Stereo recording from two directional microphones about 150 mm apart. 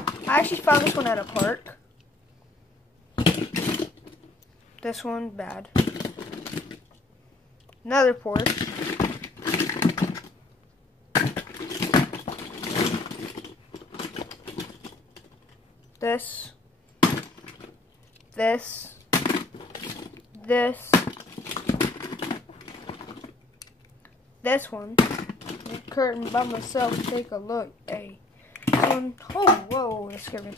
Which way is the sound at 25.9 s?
25° left (ahead or behind).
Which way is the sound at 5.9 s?
25° left (ahead or behind).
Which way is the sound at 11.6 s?
25° left (ahead or behind).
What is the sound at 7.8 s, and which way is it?
Speech, 5° left (ahead or behind).